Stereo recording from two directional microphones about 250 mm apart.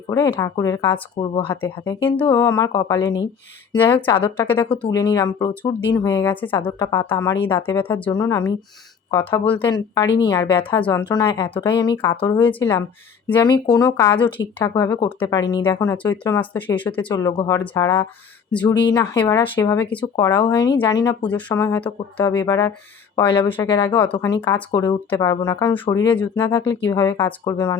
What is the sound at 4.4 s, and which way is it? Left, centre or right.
A woman's voice, centre.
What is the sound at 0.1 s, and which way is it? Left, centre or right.
A woman's voice, centre.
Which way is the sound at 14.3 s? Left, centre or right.
Centre.